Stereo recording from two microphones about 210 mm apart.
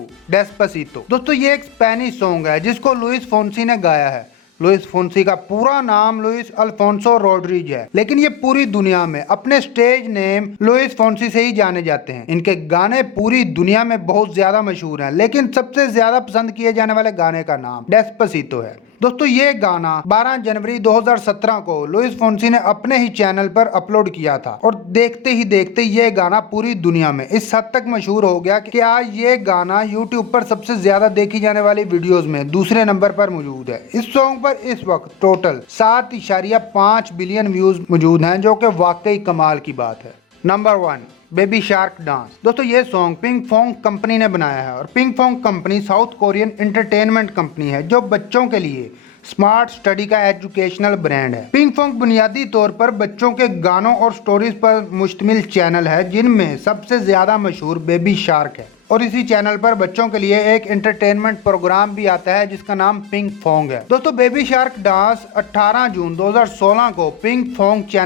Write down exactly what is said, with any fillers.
Despacito. दोस्तों ये एक स्पेनिश सॉन्ग है जिसको लुइस फोंसी ने गाया है। लुइस फोंसी का पूरा नाम लुइस अल्फोंसो रोड्रिग्ज है, लेकिन ये पूरी दुनिया में अपने स्टेज नेम लुइस फोंसी से ही जाने जाते हैं। इनके गाने पूरी दुनिया में बहुत ज्यादा मशहूर हैं, लेकिन सबसे ज्यादा पसंद किए जाने वाले गाने का नाम डेस्पासितो है। दोस्तों ये गाना बारह जनवरी दो हज़ार सत्रह को लुइस फोंसी ने अपने ही चैनल पर अपलोड किया था और देखते ही देखते ये गाना पूरी दुनिया में इस हद तक मशहूर हो गया कि आज ये गाना यूट्यूब पर सबसे ज्यादा देखी जाने वाली वीडियोस में दूसरे नंबर पर मौजूद है। इस सॉन्ग पर इस वक्त टोटल सात इशारिया पाँच बिलियन व्यूज मौजूद हैं, जो कि वाकई कमाल की बात है। Number one, baby shark dance. दोस्तों ये सॉन्ग पिंकफोंग कंपनी ने बनाया है और पिंकफोंग company south Korean entertainment company है जो बच्चों के लिए स्मार्ट स्टडी का एजुकेशनल ब्रांड है। पिंकफोंग बुनियादी तौर पर बच्चों के गानों और स्टोरीज पर मुश्तमिल चैनल है, जिनमें सबसे ज्यादा मशहूर बेबी शार्क है और इसी चैनल पर बच्चों के लिए एक एंटरटेनमेंट प्रोग्राम भी आता है जिसका नाम पिंकफोंग है। दोस्तों बेबी शार्क डांस अठारह जून दो हज़ार सोलह को पिंकफोंग चैनल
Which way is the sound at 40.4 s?
50° left (ahead or behind).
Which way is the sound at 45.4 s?
40° left (ahead or behind).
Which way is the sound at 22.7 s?
25° left (ahead or behind).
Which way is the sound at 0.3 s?
35° left (ahead or behind).